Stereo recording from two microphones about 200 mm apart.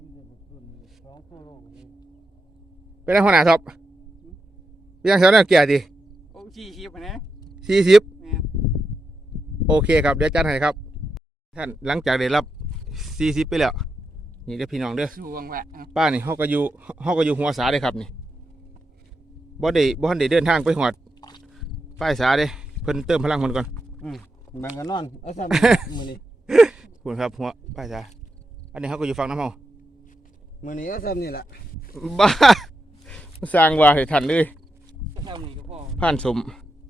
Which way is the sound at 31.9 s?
Centre (ahead or behind).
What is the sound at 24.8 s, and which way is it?
Speech, 20° left (ahead or behind).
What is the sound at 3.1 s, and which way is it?
Speech, 5° right (ahead or behind).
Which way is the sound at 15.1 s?
45° right (ahead or behind).